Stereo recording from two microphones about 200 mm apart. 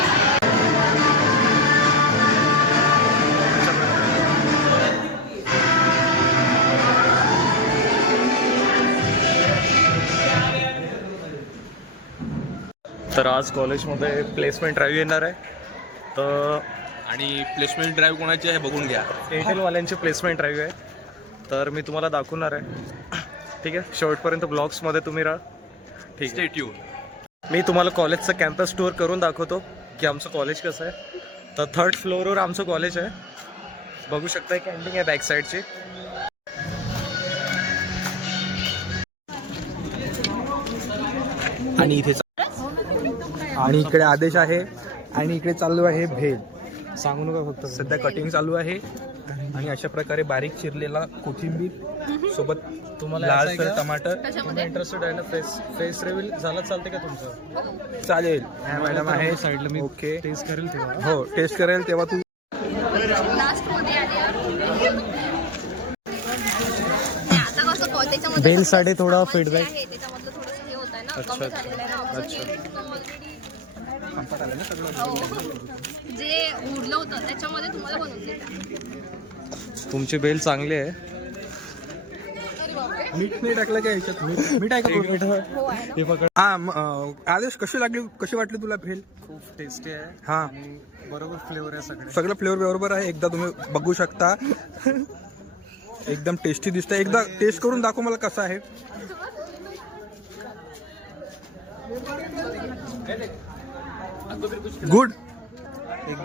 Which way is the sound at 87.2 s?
10° right (ahead or behind).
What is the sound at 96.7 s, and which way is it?
Speech, centre (ahead or behind).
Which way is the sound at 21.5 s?
Centre (ahead or behind).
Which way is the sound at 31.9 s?
40° right (ahead or behind).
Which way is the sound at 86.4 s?
15° right (ahead or behind).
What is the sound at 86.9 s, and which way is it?
Speech, 30° right (ahead or behind).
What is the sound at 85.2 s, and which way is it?
Speech, 30° left (ahead or behind).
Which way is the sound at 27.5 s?
10° right (ahead or behind).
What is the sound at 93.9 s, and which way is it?
Speech, 10° left (ahead or behind).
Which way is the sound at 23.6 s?
5° right (ahead or behind).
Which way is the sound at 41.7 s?
40° right (ahead or behind).